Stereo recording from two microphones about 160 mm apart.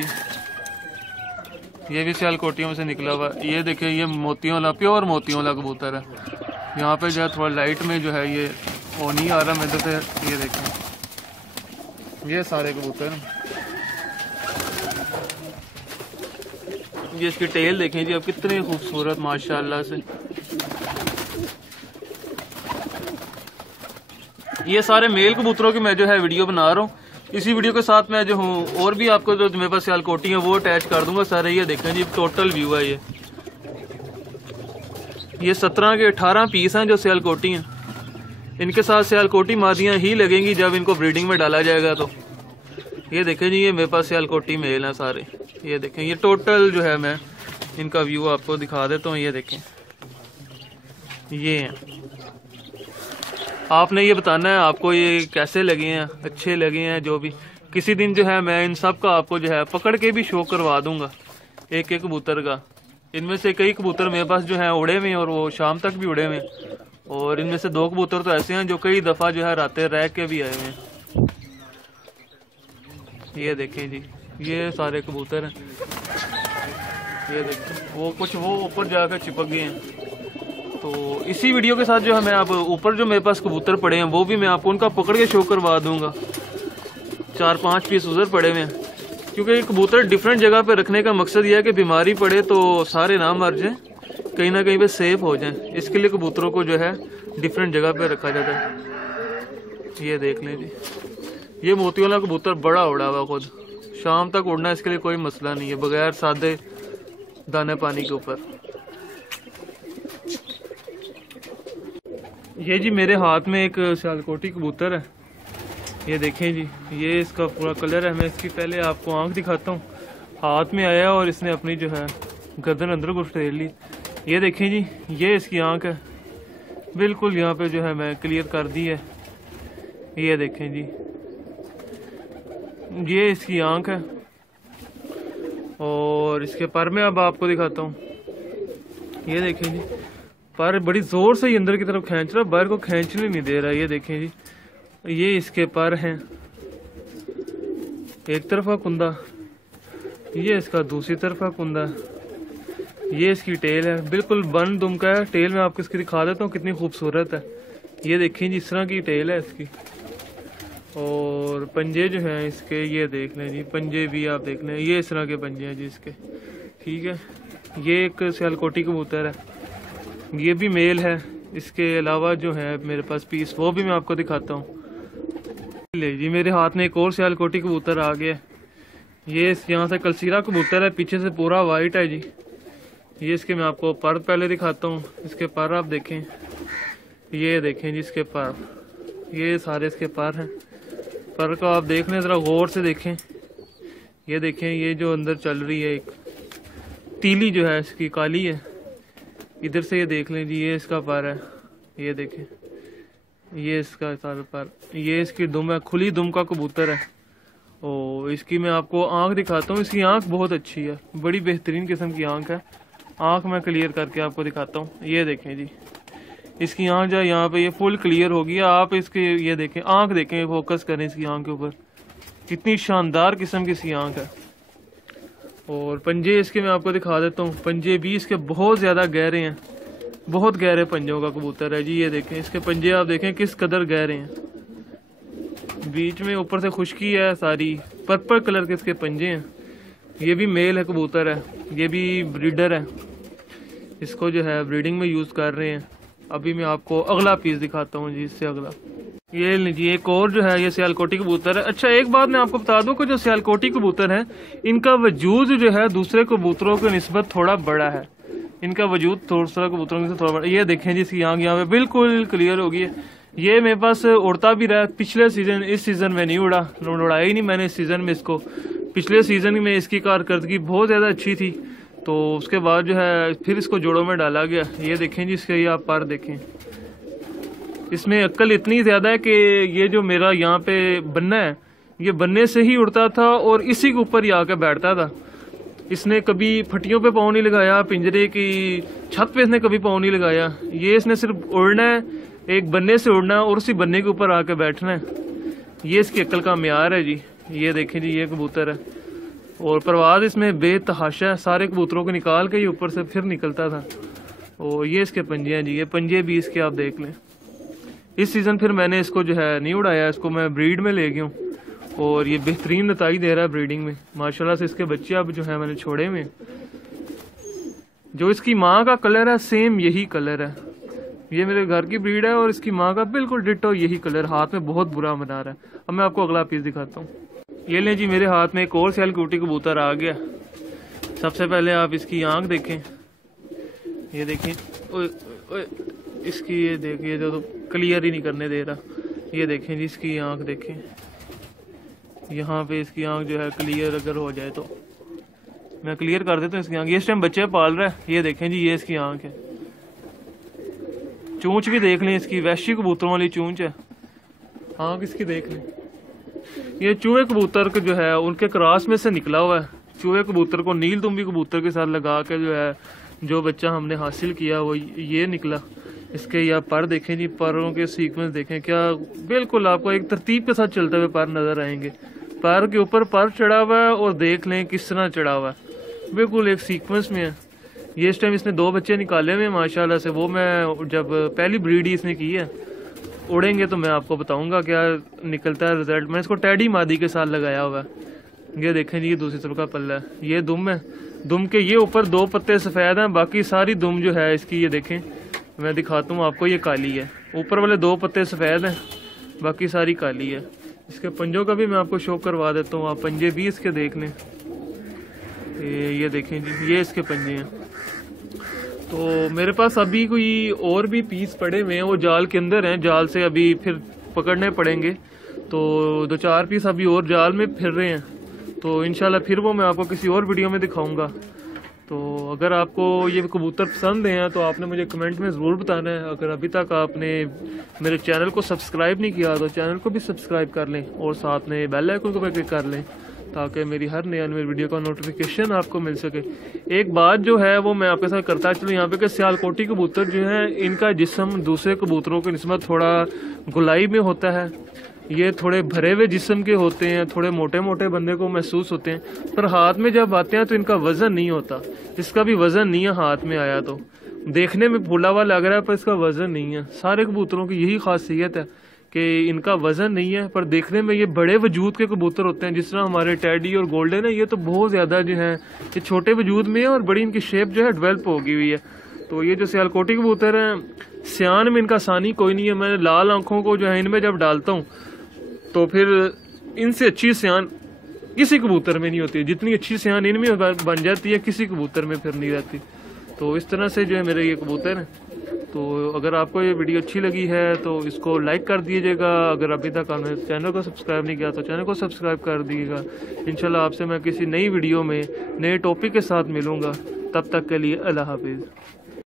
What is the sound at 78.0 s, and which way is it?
Speech, 15° left (ahead or behind).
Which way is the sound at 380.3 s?
Centre (ahead or behind).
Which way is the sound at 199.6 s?
Centre (ahead or behind).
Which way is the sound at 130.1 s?
5° right (ahead or behind).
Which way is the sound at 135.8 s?
5° left (ahead or behind).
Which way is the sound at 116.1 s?
Centre (ahead or behind).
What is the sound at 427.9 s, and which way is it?
Speech, centre (ahead or behind).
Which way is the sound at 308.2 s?
Centre (ahead or behind).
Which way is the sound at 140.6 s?
5° left (ahead or behind).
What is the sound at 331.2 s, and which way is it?
Speech, centre (ahead or behind).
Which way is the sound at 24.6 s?
5° left (ahead or behind).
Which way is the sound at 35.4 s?
Centre (ahead or behind).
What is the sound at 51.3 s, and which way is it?
Speech, 5° left (ahead or behind).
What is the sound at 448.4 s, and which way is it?
Speech, 5° right (ahead or behind).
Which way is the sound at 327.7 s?
Centre (ahead or behind).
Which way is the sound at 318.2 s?
5° left (ahead or behind).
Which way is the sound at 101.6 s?
5° right (ahead or behind).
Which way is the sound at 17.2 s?
Centre (ahead or behind).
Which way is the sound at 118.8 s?
Centre (ahead or behind).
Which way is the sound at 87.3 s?
10° left (ahead or behind).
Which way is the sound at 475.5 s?
Centre (ahead or behind).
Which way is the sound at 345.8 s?
5° right (ahead or behind).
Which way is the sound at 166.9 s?
Centre (ahead or behind).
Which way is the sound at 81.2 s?
10° left (ahead or behind).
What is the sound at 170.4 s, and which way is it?
A man's voice, centre (ahead or behind).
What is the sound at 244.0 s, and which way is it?
Speech, centre (ahead or behind).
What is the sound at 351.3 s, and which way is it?
Speech, centre (ahead or behind).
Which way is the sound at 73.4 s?
5° left (ahead or behind).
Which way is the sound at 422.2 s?
Centre (ahead or behind).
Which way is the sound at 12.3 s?
15° right (ahead or behind).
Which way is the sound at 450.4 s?
5° left (ahead or behind).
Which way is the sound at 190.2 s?
Centre (ahead or behind).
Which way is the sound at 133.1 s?
5° right (ahead or behind).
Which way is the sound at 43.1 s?
Centre (ahead or behind).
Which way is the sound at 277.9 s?
Centre (ahead or behind).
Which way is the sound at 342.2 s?
Centre (ahead or behind).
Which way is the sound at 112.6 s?
5° left (ahead or behind).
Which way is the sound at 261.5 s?
Centre (ahead or behind).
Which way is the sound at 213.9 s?
5° right (ahead or behind).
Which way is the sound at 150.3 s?
5° left (ahead or behind).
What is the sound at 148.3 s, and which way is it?
Speech, centre (ahead or behind).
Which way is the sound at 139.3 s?
Centre (ahead or behind).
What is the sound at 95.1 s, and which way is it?
A man's voice, 5° left (ahead or behind).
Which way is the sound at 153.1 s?
5° left (ahead or behind).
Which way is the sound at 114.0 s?
15° right (ahead or behind).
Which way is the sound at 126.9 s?
5° right (ahead or behind).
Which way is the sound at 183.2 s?
Centre (ahead or behind).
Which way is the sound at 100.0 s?
Centre (ahead or behind).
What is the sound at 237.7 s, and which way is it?
Speech, centre (ahead or behind).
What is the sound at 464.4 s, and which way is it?
Speech, 10° right (ahead or behind).